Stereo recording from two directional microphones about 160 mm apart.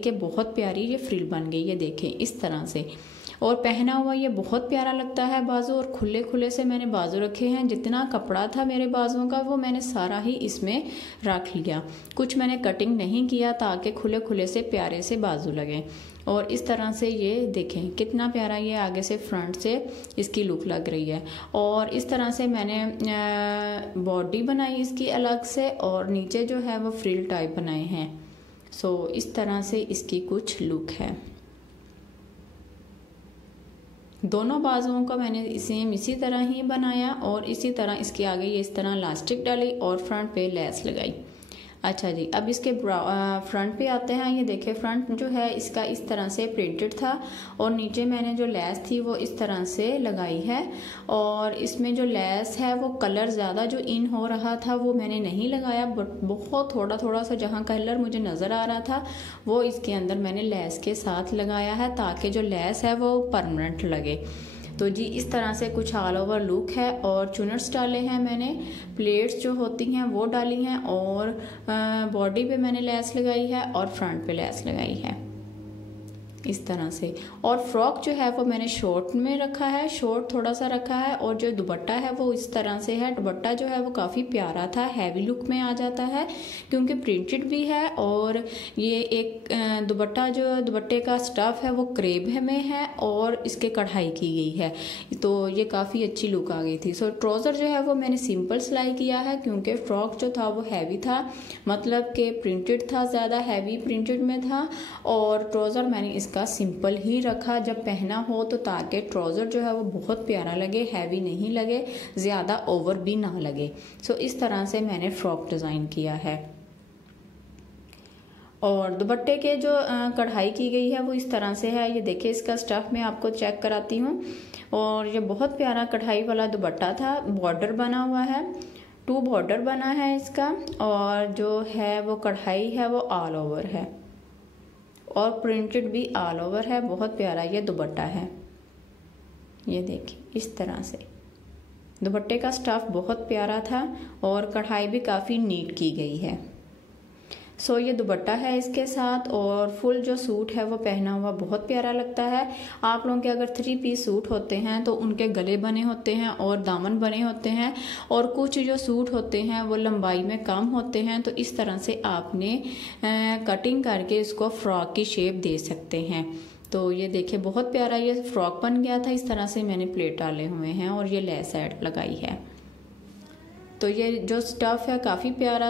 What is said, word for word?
कि बहुत प्यारी ये फ्रिल बन गई है, देखें इस तरह से। और पहना हुआ ये बहुत प्यारा लगता है बाजू, और खुले खुले से मैंने बाजू रखे हैं। जितना कपड़ा था मेरे बाजुओं का वो मैंने सारा ही इसमें रख लिया, कुछ मैंने कटिंग नहीं किया ताकि खुले खुले से प्यारे से बाजू लगे। और इस तरह से ये देखें कितना प्यारा ये आगे से फ्रंट से इसकी लुक लग रही है। और इस तरह से मैंने बॉडी बनाई इसकी अलग से, और नीचे जो है वो फ्रिल टाइप बनाए हैं। सो इस तरह से इसकी कुछ लुक है। दोनों बाजुओं का मैंने सेम इसी तरह ही बनाया, और इसी तरह इसके आगे ये इस तरह इलास्टिक डाली और फ्रंट पे लेस लगाई। अच्छा जी, अब इसके फ्रंट पे आते हैं। ये देखें फ्रंट जो है इसका इस तरह से प्रिंटेड था, और नीचे मैंने जो लेस थी वो इस तरह से लगाई है। और इसमें जो लेस है वो कलर ज़्यादा जो इन हो रहा था वो मैंने नहीं लगाया, बट बहुत थोड़ा थोड़ा सा जहाँ कलर मुझे नज़र आ रहा था वो इसके अंदर मैंने लेस के साथ लगाया है, ताकि जो लेस है वो परमानेंट लगे। तो जी इस तरह से कुछ ऑल ओवर लुक है। और चुनर्स डाले हैं मैंने, प्लेट्स जो होती हैं वो डाली हैं, और बॉडी पे मैंने लेस लगाई है और फ्रंट पे लेस लगाई है इस तरह से। और फ्रॉक जो है वो मैंने शॉर्ट में रखा है, शॉर्ट थोड़ा सा रखा है। और जो दुपट्टा है वो इस तरह से है। दुपट्टा जो है वो काफ़ी प्यारा था, हैवी लुक में आ जाता है क्योंकि प्रिंटेड भी है। और ये एक दुपट्टा जो दुपट्टे का स्टफ है वो क्रेप में है और इसके कढ़ाई की गई है, तो ये काफ़ी अच्छी लुक आ गई थी। सो ट्राउज़र जो है वो मैंने सिंपल सिलाई किया है क्योंकि फ्रॉक जो था वो हैवी था, मतलब कि प्रिंटेड था, ज़्यादा हैवी प्रिंटेड में था। और ट्राउज़र मैंने का सिंपल ही रखा जब पहना हो, तो ताकि ट्राउजर जो है वो बहुत प्यारा लगे, हैवी नहीं लगे, ज्यादा ओवर भी ना लगे। सो इस तरह से मैंने फ्रॉक डिजाइन किया है। और दुपट्टे के जो कढ़ाई की गई है वो इस तरह से है। ये देखिए इसका स्टफ मैं आपको चेक कराती हूँ। और ये बहुत प्यारा कढ़ाई वाला दुपट्टा था, बॉर्डर बना हुआ है, टू बॉर्डर बना है इसका। और जो है वो कढ़ाई है वो ऑल ओवर है, और प्रिंटेड भी ऑल ओवर है। बहुत प्यारा ये दुपट्टा है। ये देखिए इस तरह से दुपट्टे का स्टफ बहुत प्यारा था, और कढ़ाई भी काफ़ी नीट की गई है। सो ये दुपट्टा है इसके साथ, और फुल जो सूट है वो पहना हुआ बहुत प्यारा लगता है। आप लोगों के अगर थ्री पीस सूट होते हैं तो उनके गले बने होते हैं और दामन बने होते हैं, और कुछ जो सूट होते हैं वो लंबाई में कम होते हैं, तो इस तरह से आपने कटिंग करके इसको फ्रॉक की शेप दे सकते हैं। तो ये देखिए बहुत प्यारा ये फ्रॉक बन गया था। इस तरह से मैंने प्लेट डाले हुए हैं और ये लेस ऐड लगाई है। तो ये जो स्टफ है काफ़ी प्यारा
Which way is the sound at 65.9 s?
15° left (ahead or behind).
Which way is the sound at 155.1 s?
40° left (ahead or behind).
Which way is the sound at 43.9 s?
20° left (ahead or behind).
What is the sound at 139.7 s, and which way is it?
A woman's voice, 15° left (ahead or behind).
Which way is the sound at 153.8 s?
10° left (ahead or behind).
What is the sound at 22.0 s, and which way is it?
A woman's voice, 30° left (ahead or behind).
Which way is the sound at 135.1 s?
10° left (ahead or behind).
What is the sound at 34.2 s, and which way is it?
A woman's voice, 25° left (ahead or behind).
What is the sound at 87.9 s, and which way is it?
Speech, 30° left (ahead or behind).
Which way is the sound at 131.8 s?
10° left (ahead or behind).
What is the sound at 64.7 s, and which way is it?
A woman's voice, 15° left (ahead or behind).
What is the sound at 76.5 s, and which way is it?
A woman's voice, 25° left (ahead or behind).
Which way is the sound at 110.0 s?
25° left (ahead or behind).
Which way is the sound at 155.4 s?
30° left (ahead or behind).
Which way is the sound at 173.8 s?
25° left (ahead or behind).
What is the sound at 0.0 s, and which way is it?
A woman's voice, 30° left (ahead or behind).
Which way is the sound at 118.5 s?
15° left (ahead or behind).